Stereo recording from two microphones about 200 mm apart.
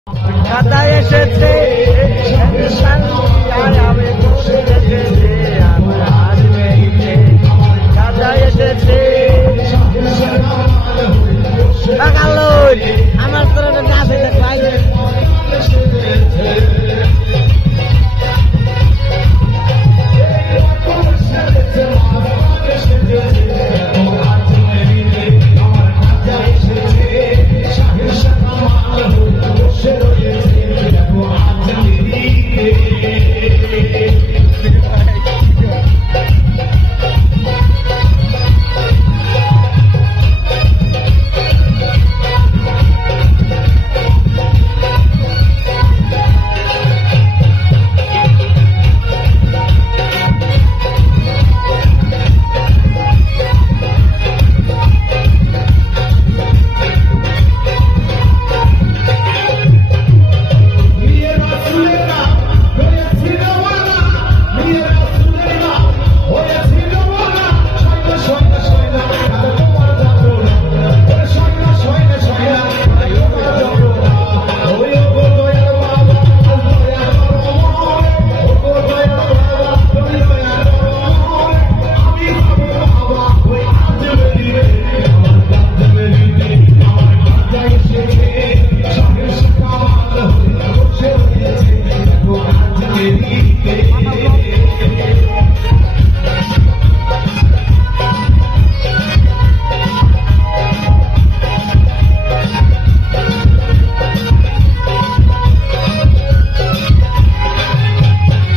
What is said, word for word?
কথা এসেছে আমার তোর গাছ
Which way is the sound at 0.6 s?
10° left (ahead or behind).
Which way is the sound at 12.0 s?
20° left (ahead or behind).